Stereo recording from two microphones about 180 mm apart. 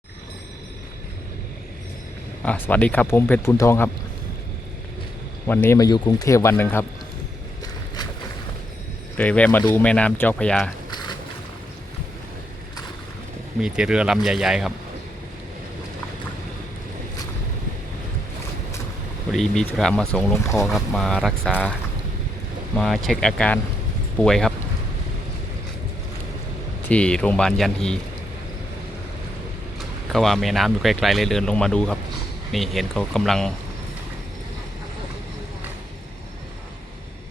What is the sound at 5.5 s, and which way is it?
Speech, 10° left (ahead or behind).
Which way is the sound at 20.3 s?
15° left (ahead or behind).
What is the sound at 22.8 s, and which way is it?
Speech, centre (ahead or behind).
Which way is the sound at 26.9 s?
5° left (ahead or behind).